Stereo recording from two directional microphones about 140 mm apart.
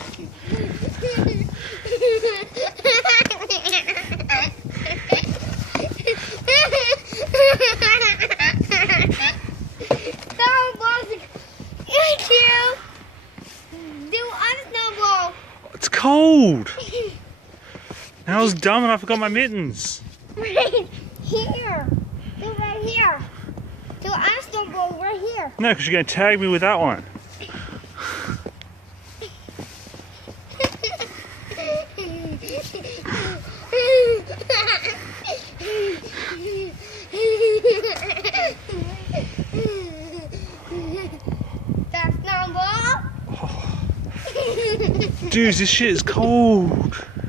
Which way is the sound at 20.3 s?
5° left (ahead or behind).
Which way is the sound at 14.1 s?
30° left (ahead or behind).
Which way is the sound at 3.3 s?
15° left (ahead or behind).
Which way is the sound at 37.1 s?
35° left (ahead or behind).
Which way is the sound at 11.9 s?
30° left (ahead or behind).